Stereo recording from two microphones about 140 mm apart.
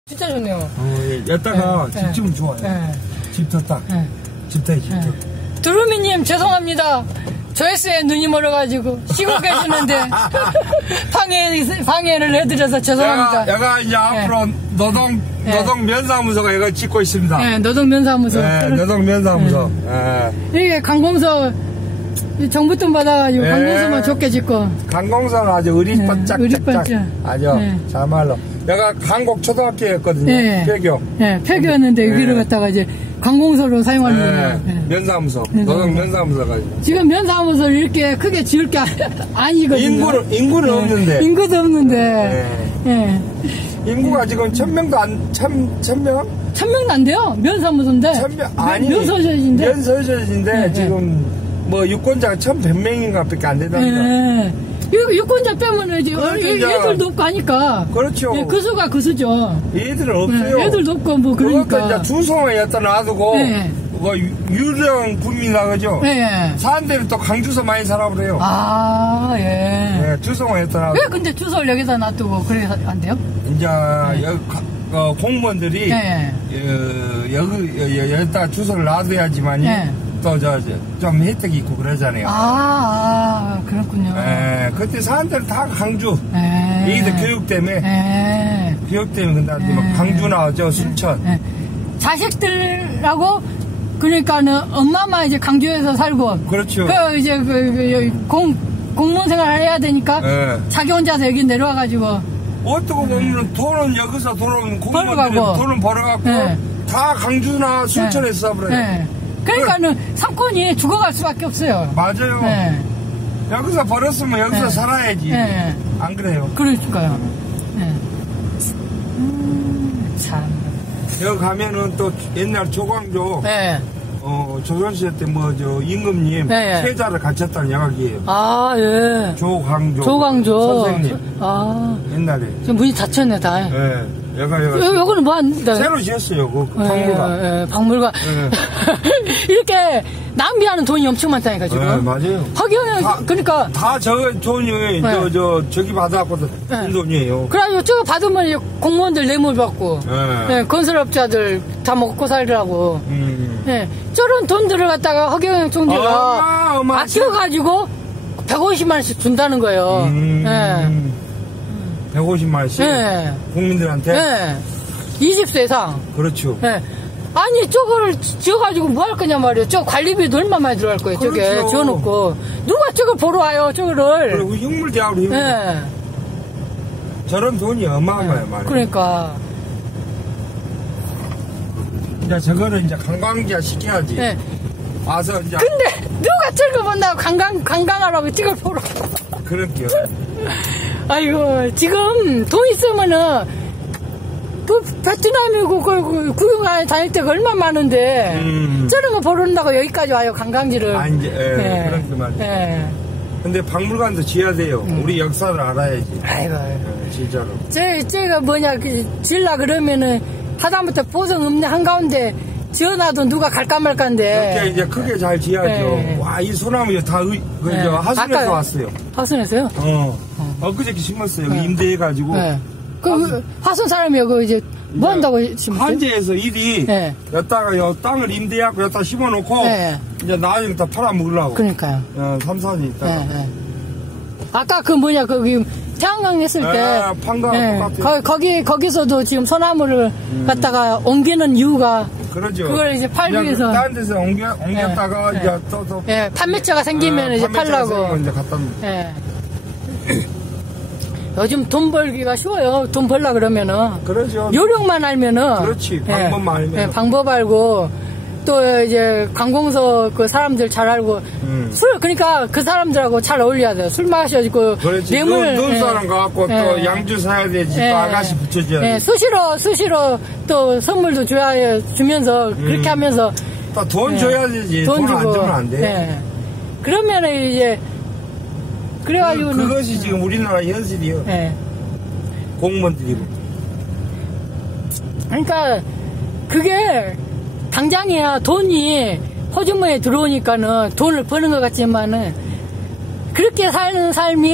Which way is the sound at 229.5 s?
25° right (ahead or behind).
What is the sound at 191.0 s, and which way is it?
Speech, 10° right (ahead or behind).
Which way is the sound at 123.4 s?
10° right (ahead or behind).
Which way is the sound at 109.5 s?
15° right (ahead or behind).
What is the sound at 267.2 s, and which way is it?
Speech, centre (ahead or behind).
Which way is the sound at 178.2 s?
15° right (ahead or behind).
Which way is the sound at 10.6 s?
10° right (ahead or behind).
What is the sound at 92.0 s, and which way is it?
Speech, 15° right (ahead or behind).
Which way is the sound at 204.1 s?
5° right (ahead or behind).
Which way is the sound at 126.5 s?
10° right (ahead or behind).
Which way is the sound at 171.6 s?
15° right (ahead or behind).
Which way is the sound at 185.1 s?
10° right (ahead or behind).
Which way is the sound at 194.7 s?
15° right (ahead or behind).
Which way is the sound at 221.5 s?
20° right (ahead or behind).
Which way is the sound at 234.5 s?
25° right (ahead or behind).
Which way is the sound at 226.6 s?
15° right (ahead or behind).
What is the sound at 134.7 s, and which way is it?
Speech, 10° right (ahead or behind).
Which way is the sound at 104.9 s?
15° right (ahead or behind).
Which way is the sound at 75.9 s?
10° right (ahead or behind).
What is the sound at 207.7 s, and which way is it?
Speech, 15° right (ahead or behind).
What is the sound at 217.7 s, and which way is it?
Speech, 5° right (ahead or behind).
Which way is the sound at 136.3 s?
10° right (ahead or behind).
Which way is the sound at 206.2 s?
15° right (ahead or behind).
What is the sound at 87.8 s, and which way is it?
Mantra, 15° right (ahead or behind).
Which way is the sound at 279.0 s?
15° right (ahead or behind).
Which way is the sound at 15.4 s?
Centre (ahead or behind).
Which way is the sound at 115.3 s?
15° right (ahead or behind).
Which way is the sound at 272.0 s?
15° right (ahead or behind).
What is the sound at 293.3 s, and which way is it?
Speech, 15° right (ahead or behind).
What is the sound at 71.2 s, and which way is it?
Mantra, 5° right (ahead or behind).